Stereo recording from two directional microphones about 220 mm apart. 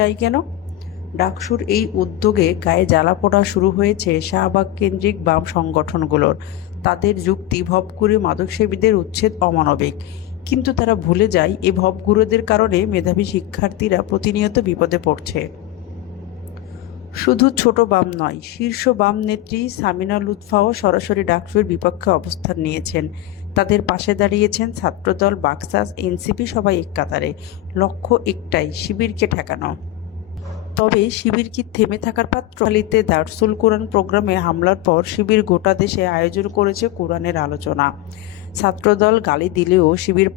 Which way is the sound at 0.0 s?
50° left (ahead or behind).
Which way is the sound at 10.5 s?
45° left (ahead or behind).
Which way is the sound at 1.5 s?
45° left (ahead or behind).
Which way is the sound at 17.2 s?
45° left (ahead or behind).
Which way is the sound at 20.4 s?
45° left (ahead or behind).